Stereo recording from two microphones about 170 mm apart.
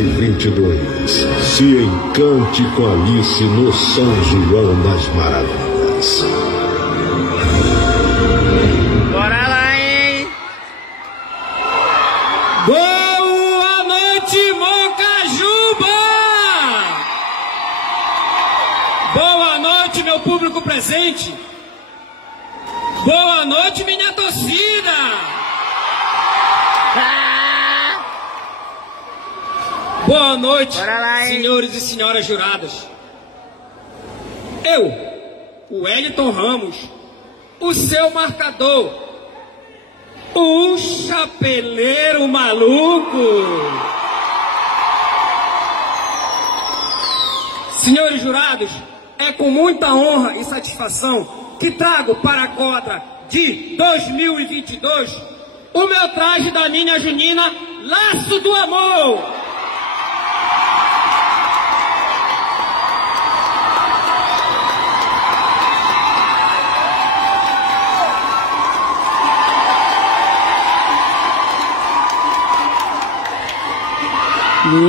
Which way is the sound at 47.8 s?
30° left (ahead or behind).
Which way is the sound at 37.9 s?
25° left (ahead or behind).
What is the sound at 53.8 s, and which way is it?
A man's voice, 20° left (ahead or behind).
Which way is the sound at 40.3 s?
25° left (ahead or behind).